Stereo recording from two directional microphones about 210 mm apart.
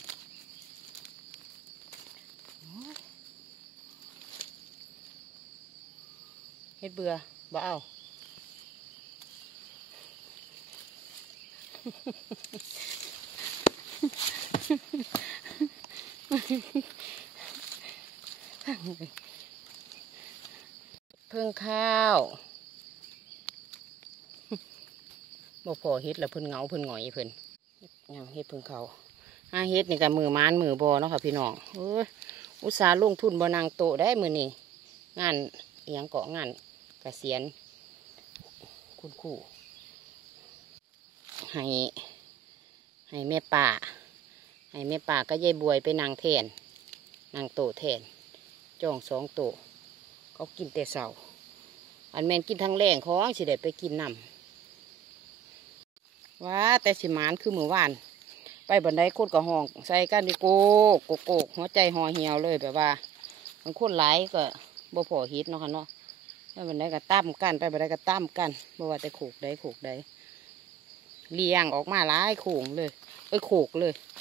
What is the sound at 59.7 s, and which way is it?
Speech, 15° right (ahead or behind).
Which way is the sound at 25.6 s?
5° right (ahead or behind).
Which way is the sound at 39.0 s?
5° left (ahead or behind).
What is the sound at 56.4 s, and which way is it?
Speech, 15° right (ahead or behind).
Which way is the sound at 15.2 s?
Centre (ahead or behind).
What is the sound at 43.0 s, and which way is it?
Speech, 15° right (ahead or behind).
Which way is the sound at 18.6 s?
Centre (ahead or behind).